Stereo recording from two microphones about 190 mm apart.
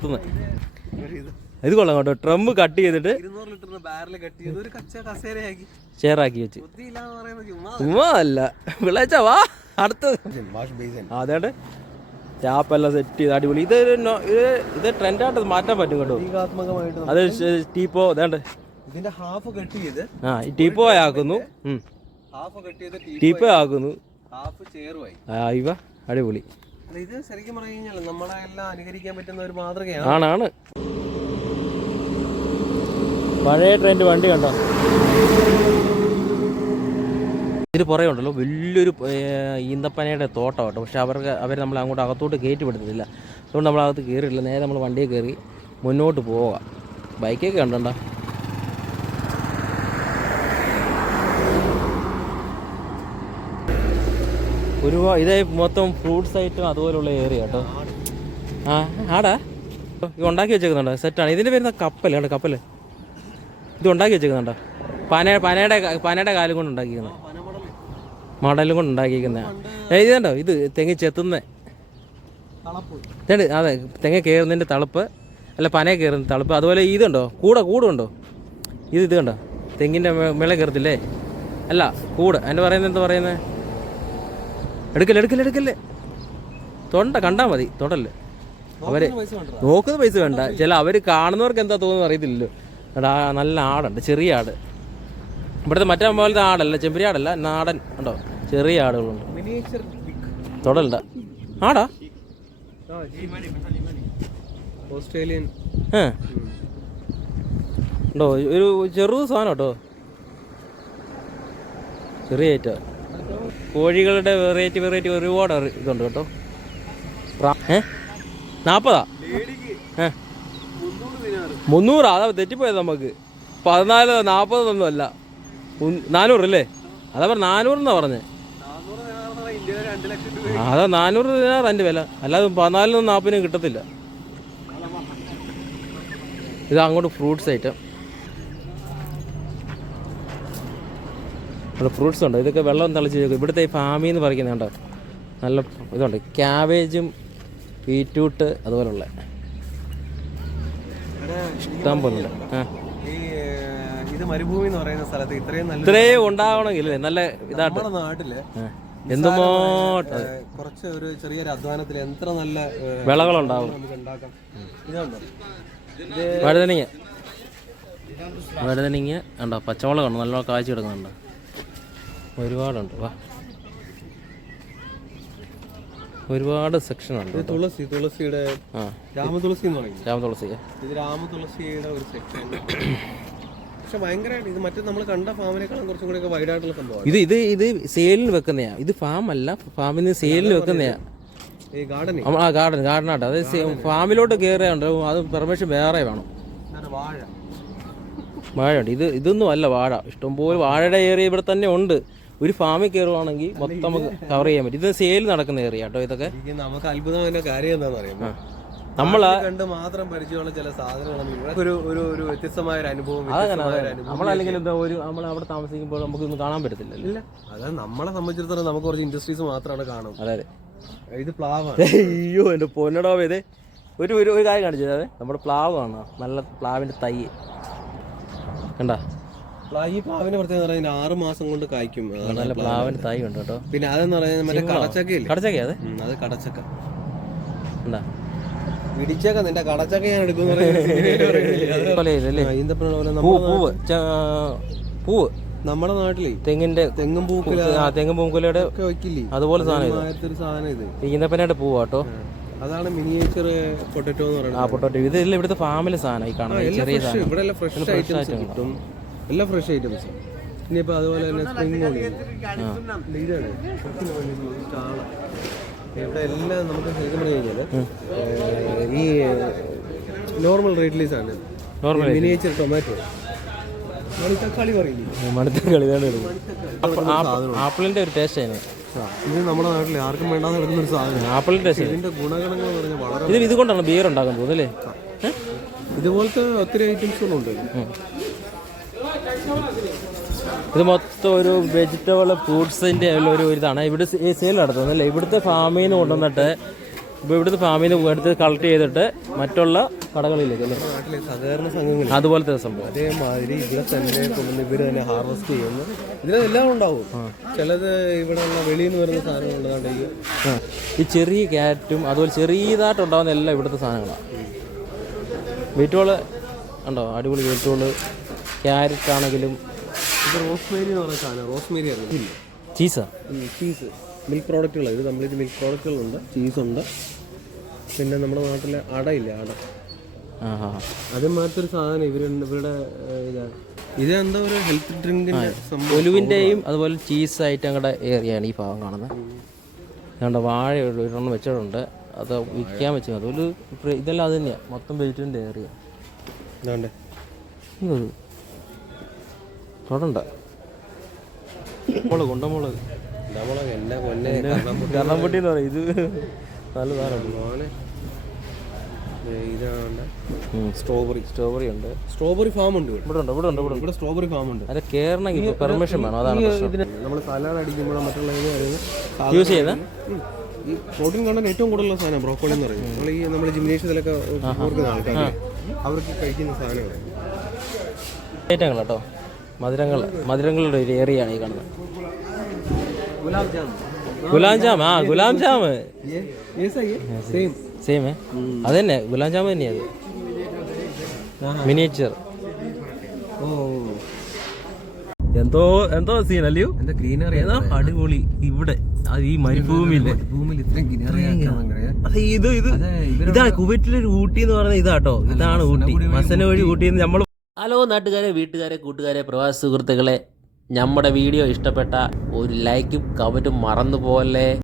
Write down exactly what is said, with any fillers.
ഇത് കൊള്ളാം കേട്ടോ. ട്രംപ് കട്ട് ചെയ്തിട്ട് ചെയറാക്കി വെച്ച് ചുമ്മാ അല്ല വിളച്ച വാ അടുത്തത്. അതാണ്ട് ടാപ്പെല്ലാം സെറ്റ് ചെയ്ത് അടിപൊളി. ഇത് ഇത് ട്രെൻഡായിട്ട് മാറ്റാൻ പറ്റും കേട്ടോ. അത് ടീപ്പോ അതാണ്ട് ഇതിന്റെ ഹാഫ് കട്ട് ചെയ്ത് ആ ടീപ്പോ ആക്കുന്നു ടീപ്പോ ആക്കുന്നു ഇവ അടിപൊളി. ഇത് ശരിക്കും പറഞ്ഞു കഴിഞ്ഞാൽ നമ്മളെ എല്ലാം അനുകരിക്കാൻ പറ്റുന്ന ഒരു മാതൃകയാണ്. ആണാണ്. പഴയ ട്രെൻഡ് വണ്ടി കണ്ടോ. ഇതിന് പുറകെ ഉണ്ടല്ലോ വലിയൊരു ഈന്തപ്പനയുടെ തോട്ടം കേട്ടോ. പക്ഷെ അവർക്ക് അവർ നമ്മൾ അങ്ങോട്ട് അകത്തോട്ട് കയറ്റി വിടുന്നില്ല. അതുകൊണ്ട് നമ്മളകത്ത് കയറിയില്ല. നേരെ നമ്മൾ വണ്ടിയെ കയറി മുന്നോട്ട് പോവുക. ബൈക്കൊക്കെ കണ്ടോ. ഒരുപാട് ഇതേ മൊത്തം ഫ്രൂട്ട്സ് ഐറ്റം അതുപോലുള്ള ഏരിയ കേട്ടോ. ആ ആടാ ഇത് ഉണ്ടാക്കി വെച്ചേക്കുന്നുണ്ടോ. സെറ്റാണ്. ഇതിൻ്റെ വരുന്ന കപ്പൽ കേട്ടോ. കപ്പൽ ഇത് ഉണ്ടാക്കി വെച്ചേക്കുന്നുണ്ടോ. പന പനയുടെ പനയുടെ കാലും കൊണ്ട് ഉണ്ടാക്കിയിരിക്കുന്നത് മടലും കൊണ്ട് ഉണ്ടാക്കിയിരിക്കുന്നത്. ഇതുണ്ടോ ഇത് തെങ്ങ് ചെത്തുന്ന ഇതുണ്ട്. അതെ തെങ്ങ കയറുന്നതിൻ്റെ തളുപ്പ് അല്ല പന കയറുന്ന തളുപ്പ്. അതുപോലെ ഇതുണ്ടോ കൂടെ കൂടുണ്ടോ. ഇത് ഇത് കണ്ടോ തെങ്ങിൻ്റെ മേള കയറത്തില്ലേ. അല്ല കൂട് അതിൻ്റെ പറയുന്നത് എന്താ പറയുന്നത്. എടുക്കല്ലേ എടുക്കല്ലേ എടുക്കല്ലേ തൊണ്ട കണ്ടാൽ മതി തൊടല്ലേ. അവർ നോക്കുന്ന പൈസ വേണ്ട. ചില അവർ കാണുന്നവർക്ക് എന്താ തോന്നുന്നു അറിയത്തില്ലല്ലോ. എടാ നല്ല ആടുണ്ട്. ചെറിയ ആട്. ഇവിടുത്തെ മറ്റേ പോലത്തെ ആടല്ല ചെമ്പരി ആടല്ല നാടൻ ഉണ്ടോ. ചെറിയ ആടുകളുണ്ട്. തൊടലുണ്ട ആടാ. ഓസ്ട്രേലിയൻ ഉണ്ടോ ഒരു ചെറു സാധനം കേട്ടോ. ചെറിയ ഐറ്റാ. കോഴികളുടെ വെറൈറ്റി വെറൈറ്റി ഒരുപാട് ഇതുണ്ട് കേട്ടോ. ഏ നാൽപ്പതാ ഏ മുന്നൂറാ. അതാ തെറ്റിപ്പോയത് നമുക്ക്. പതിനാല് നാൽപ്പതൊന്നും അല്ല നാനൂറല്ലേ. അതാ പറഞ്ഞ നാനൂറെന്നാ പറഞ്ഞേ. അതാ നാനൂറ് ദിനാർ അതിൻ്റെ വില. അല്ലാതെ പതിനാലിനും നാൽപ്പതിനും കിട്ടത്തില്ല. ഇത് അങ്ങോട്ട് ഫ്രൂട്ട്സ് ഐറ്റം. ഇവിടെ ഫ്രൂട്ട്സ് ഉണ്ട്. ഇതൊക്കെ വെള്ളം തളിച്ച് വെക്കും. ഇവിടുത്തെ ഈ ഫാമിൽ നിന്ന് പറിക്കുന്നത് കണ്ടോ. നല്ല ഇതുണ്ട്. ക്യാബേജും ബീറ്റ്റൂട്ട് അതുപോലുള്ള ഇഷ്ടം പോലെ. ആ മരുഭൂമി എന്ന് പറയുന്ന സ്ഥലത്ത് ഇത്രയും ഇത്രയും ഉണ്ടാവണമെങ്കിൽ നല്ല ഇതായിട്ട് നാട്ടില് എന്തുമോ കുറച്ച് ഒരു ചെറിയൊരു അധ്വാനത്തിൽ എത്ര നല്ല വിളകളുണ്ടാവും നമുക്ക് ഉണ്ടാക്കാം. ഇതുണ്ടോ വഴുതനങ്ങ. വഴുതനങ്ങ ഉണ്ടോ. പച്ചമുളക് ഉണ്ട്. നല്ല കാഴ്ച കിടക്കുന്നുണ്ട്. ഒരുപാടുണ്ട്. വാ ഒരുപാട് സെക്ഷനുണ്ട്. തുളസി തുളസിയുടെ ആ രാമതുളസി എന്ന് പറയും. രാമതുളസി ഇത് രാമതുളസിയുടെ ഒരു സെക്ഷൻ. പക്ഷെ ഭയങ്കരമായിട്ട് ഇത് മറ്റേ നമ്മൾ കണ്ട ഫാമിനേക്കാളും കുറച്ചും കൂടി വൈഡായിട്ടുള്ള സംഭവം. ഇത് ഇത് ഇത് സെയിലിന് വെക്കുന്നയാ. ഇത് ഫാം അല്ല. ഫാമിൽ നിന്ന് സെയിലിന് വെക്കുന്നയാ. ഈ ഗാർഡൻ ആ ഗാർഡൻ ഗാർഡനാട്ടോ. അത് ഫാമിലോട്ട് കയറിയുണ്ട്. അത് പെർമിഷൻ വേറെ വേണം. വാഴ വാഴയുണ്ട്. ഇത് ഇതൊന്നും അല്ല വാഴ. ഇഷ്ടംപോലെ വാഴയുടെ ഏരിയ ഇവിടെ തന്നെ ഉണ്ട്. ഒരു ഫാമിൽ കയറുവാണെങ്കിൽ മൊത്തം നമുക്ക് കവർ ചെയ്യാൻ പറ്റും. ഇത് സെയിൽ നടക്കുന്ന ഏരിയ കേട്ടോ. ഇതൊക്കെ നമുക്ക് അത്ഭുതമായ കാര്യം എന്താണെന്ന് അറിയാം. നമ്മൾ കണ്ട് മാത്രം പരിചയമുള്ള ചില സാധനങ്ങൾ ഒരു ഒരു ഒരു വ്യത്യസ്തമായ ഒരു അനുഭവം. നമ്മളല്ലെങ്കിൽ എന്താ ഒരു നമ്മൾ അവിടെ താമസിക്കുമ്പോൾ നമുക്കൊന്നും കാണാൻ പറ്റത്തില്ല. ഇല്ല, അതായത് നമ്മളെ സംബന്ധിച്ചിടത്തോളം നമുക്ക് കുറച്ച് ഇൻഡസ്ട്രീസ് മാത്രമാണ് കാണും. അതെ, ഇത് പ്ലാവാണ്. അയ്യോ എന്റെ പൊന്നടോ, ഇതേ ഒരു ഒരു ഒരു കാര്യം കാണിച്ചത്, അതെ നമ്മുടെ പ്ലാവാണ്, നല്ല പ്ലാവിന്റെ തൈ കണ്ട. ഈ പ്ലാവിന്റെ പ്രത്യേകത പറഞ്ഞാൽ ആറ് മാസം കൊണ്ട് കായ്ക്കും. നല്ല പ്ലാവിന്റെ തൈ ഉണ്ട് കേട്ടോ. പിന്നെ അതെന്ന് പറയുന്നത് മറ്റേ കടച്ചക്കയില്ലേ? കടച്ചക്ക, അതെ അത് കടച്ചക്ക ഉണ്ടാ പിടിച്ചേക്ക. നിന്റെ കടച്ചക്ക ഞാൻ എടുക്കും. പൂവ് നമ്മുടെ നാട്ടിലെ തെങ്ങിന്റെ തെങ്ങും പൂക്കുല തെങ്ങും പൂക്കുലയുടെ വെക്കില്ലേ, അതുപോലെ സാധനം ഇത് ഈന്തപ്പനയുടെ പൂവാട്ടോ. അതാണ് മിനിയേച്ചർ പൊട്ടറ്റോ എന്ന് പറയുന്നത്. ആ പൊട്ടറ്റോ ഇത് ഇവിടുത്തെ ഫാമിലെ സാധനം ഈ കാണുന്നത്. ചെറിയ സാധനം ഇവിടെ എല്ലാം ഫ്രഷ് ഐറ്റംസ് കിട്ടും, എല്ലാം ഫ്രഷ് ഐറ്റംസ്. ഇനിയിപ്പോ അതുപോലെ തന്നെ സ്പ്രിംഗ് ഇതാണ് ചാള. ഇവിടെ എല്ലാം നമുക്ക് ശരിക്കും പറഞ്ഞു കഴിഞ്ഞാൽ ഈ നോർമൽ റേറ്റിലേസാണ്. മിനിയേച്ചർ ടൊമാറ്റോ, മണിത്തക്കാളി പറയില്ലേ, മണിത്തക്കാളി ആപ്പിളിന്റെ ഒരു ടേസ്റ്റ് ആണ് ഇത്. നമ്മുടെ നാട്ടിൽ ആർക്കും വേണ്ടാതെ കിടക്കുന്ന ഒരു സാധനം ആപ്പിളിന്റെ ടേസ്റ്റ്. ഇതിന്റെ ഗുണഗണങ്ങൾ പറഞ്ഞാൽ വളരെ ഇത് ഇതുകൊണ്ടാണ് ബിയർ ഉണ്ടാക്കാൻ പോകുന്നത് അല്ലേ? ഇതുപോലത്തെ ഒത്തിരി ഐറ്റംസുകളുണ്ട്. ഇത് മൊത്തം ഒരു വെജിറ്റബിൾ ഫ്രൂട്ട്സിൻ്റെ ഒരു ഇതാണ്. ഇവിടെ സെയിൽ നടത്തുന്നത് അല്ലേ? ഇവിടുത്തെ ഫാമിൽ നിന്ന് കൊണ്ടുവന്നിട്ട് ഇപ്പോൾ ഇവിടുത്തെ ഫാമിൽ നിന്ന് എടുത്ത് കളക്ട് ചെയ്തിട്ട് മറ്റുള്ള കടകളിലേക്ക് അല്ലേ? നാട്ടിലെ സഹകരണ സംഘങ്ങൾ അതുപോലത്തെ സംഭവം അതേമാതിരി ഇവിടെ തന്നെ കൊണ്ടുവന്ന് ഇവർ തന്നെ ഹാർവെസ്റ്റ് ചെയ്യുന്നു. ഇതിലെല്ലാം ഉണ്ടാവും. ചിലത് ഇവിടെ ഉള്ള വെളിയിൽ നിന്ന് വരുന്ന സാധനങ്ങളുണ്ടെങ്കിൽ ഈ ചെറിയ ക്യാരറ്റും അതുപോലെ ചെറിയതായിട്ടുണ്ടാകുന്ന എല്ലാം ഇവിടുത്തെ സാധനങ്ങളാണ്. വെജിറ്റബിൾ ഉണ്ടോ? അടിപൊളി വെജിറ്റബിൾ. ക്യാരറ്റ് ആണെങ്കിലും ഇത് റോസ്മേരി എന്ന് പറയുന്ന സാധനം. റോസ്മേരി അറിയില്ല, ചീസാ ചീസ് മിൽക്ക് പ്രോഡക്റ്റുകളാണ്. ഇത് കംപ്ലീറ്റ് മിൽക്ക് പ്രോഡക്റ്റുകളുണ്ട്, ചീസുണ്ട്. പിന്നെ നമ്മുടെ നാട്ടിലെ അടയില്ലേ, അട, അതുമാത്തൊരു സാധനം ഇവർ ഇവരുടെ ഇതാണ്. ഇത് എന്താ ഒരു ഹെൽത്ത് ഡ്രിങ്കിന്റെ ഒലുവിൻ്റെയും അതുപോലെ ചീസ് ഐറ്റങ്ങളുടെ ഏറിയാണ് ഈ ഭാഗം കാണുന്നത്. അതുകൊണ്ട് വാഴ ഒരെണ്ണം വെച്ചിട്ടുണ്ട്, അത് വിൽക്കാൻ വെച്ചത്. അതൊരു ഇതെല്ലാം അത് തന്നെയാണ്, മൊത്തം വെജിറ്റബിളിൻ്റെ ഏറിയ. ഇതാണ്ട് തൊടണ്ട മുളക് ഉണ്ടമുളക് കർണംപൊട്ടി എന്ന് പറയും. ഇത് നല്ല സാധനമാണ്. ഇതാണ് സ്ട്രോബെറി. സ്ട്രോബെറി ഉണ്ട്. സ്ട്രോബെറി ഫാം ഉണ്ട് ഇവിടെ ഉണ്ട് ഇവിടെ ഉണ്ട് ഇവിടെ ഇവിടെ സ്ട്രോബെറി ഫാം ഉണ്ട്. അത് കേറണമെങ്കിൽ പെർമിഷൻ വേണം. അതാണ് നമ്മൾ സലാഡ് അടിക്കുമ്പോൾ മറ്റുള്ള യൂസ് ചെയ്യുന്നത്. ഈ പ്രോട്ടീൻ കണ്ടന്റ് ഏറ്റവും കൂടുതലുള്ള സാധനം ബ്രോക്കോളി എന്ന് പറയും. നമ്മൾ ഈ നമ്മുടെ ജിംനേഷ്യത്തിലൊക്കെ ഓർക്കുന്ന ആൾക്കാർ അവർക്ക് കഴിക്കുന്ന സാധനങ്ങൾ ഐറ്റങ്ങൾ കേട്ടോ. മധുരങ്ങൾ മധുരങ്ങളുടെ ഒരു ഏറിയാണ് ഈ കാണുന്നത്. ഗുലാബ് ജാം ഗുലാബ് ജാം ആ ഗുലാബ് ജാം സെയിം അത് തന്നെ. ഗുലാബ് ജാം തന്നെയാണ് അത്. മിനിയേച്ചർ എന്തോ എന്തോ സീൻ അല്ലയോ? ഗ്രീനറി അടിപൊളി. ഇവിടെ ഈ മരുഭൂമിയിലെ ഇത് ഇത് ഇതാ കുവൈറ്റിലൊരു ഊട്ടി എന്ന് പറയുന്നത് ഇതാട്ടോ. ഇതാണ് ഊട്ടി, മസന വഴി ഊട്ടി. നമ്മൾ ഹലോ നാട്ടുകാരെ, വീട്ടുകാരെ, കൂട്ടുകാരെ, പ്രവാസി സുഹൃത്തുക്കളെ, നമ്മുടെ വീഡിയോ ഇഷ്ടപ്പെട്ട ഒരു ലൈക്കും കമൻറ്റും മറന്നു പോലെ.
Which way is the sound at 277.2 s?
25° right (ahead or behind).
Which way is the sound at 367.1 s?
20° right (ahead or behind).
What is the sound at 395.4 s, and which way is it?
Speech, centre (ahead or behind).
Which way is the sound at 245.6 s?
30° right (ahead or behind).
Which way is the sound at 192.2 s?
15° right (ahead or behind).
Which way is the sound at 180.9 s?
35° right (ahead or behind).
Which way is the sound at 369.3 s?
Centre (ahead or behind).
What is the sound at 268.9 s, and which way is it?
Speech, 50° left (ahead or behind).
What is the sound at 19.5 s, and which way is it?
Speech, 20° left (ahead or behind).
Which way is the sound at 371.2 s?
35° right (ahead or behind).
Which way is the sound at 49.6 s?
55° left (ahead or behind).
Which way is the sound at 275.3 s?
5° right (ahead or behind).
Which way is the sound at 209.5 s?
20° right (ahead or behind).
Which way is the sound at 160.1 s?
20° left (ahead or behind).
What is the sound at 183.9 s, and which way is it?
Speech, 50° right (ahead or behind).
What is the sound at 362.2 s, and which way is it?
Speech, 40° right (ahead or behind).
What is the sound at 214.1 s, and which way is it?
A man's voice, 10° left (ahead or behind).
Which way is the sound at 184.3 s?
50° right (ahead or behind).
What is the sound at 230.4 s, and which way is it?
Speech, 45° right (ahead or behind).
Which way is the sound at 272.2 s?
60° left (ahead or behind).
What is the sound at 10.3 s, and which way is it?
Speech, 35° right (ahead or behind).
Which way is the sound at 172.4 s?
Centre (ahead or behind).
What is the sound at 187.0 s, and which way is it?
A man's voice, 5° right (ahead or behind).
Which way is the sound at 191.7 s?
65° right (ahead or behind).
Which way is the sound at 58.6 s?
20° right (ahead or behind).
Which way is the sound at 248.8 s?
30° right (ahead or behind).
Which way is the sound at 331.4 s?
30° right (ahead or behind).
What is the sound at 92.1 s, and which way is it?
Speech, 25° right (ahead or behind).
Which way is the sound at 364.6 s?
Centre (ahead or behind).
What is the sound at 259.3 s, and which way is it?
Speech, 50° right (ahead or behind).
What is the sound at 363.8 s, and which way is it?
Speech, 40° right (ahead or behind).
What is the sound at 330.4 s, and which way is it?
Speech, 10° right (ahead or behind).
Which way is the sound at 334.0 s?
55° right (ahead or behind).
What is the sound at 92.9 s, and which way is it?
A man's voice, 15° right (ahead or behind).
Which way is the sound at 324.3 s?
50° right (ahead or behind).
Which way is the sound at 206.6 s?
65° right (ahead or behind).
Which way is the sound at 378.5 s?
Centre (ahead or behind).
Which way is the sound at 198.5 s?
5° right (ahead or behind).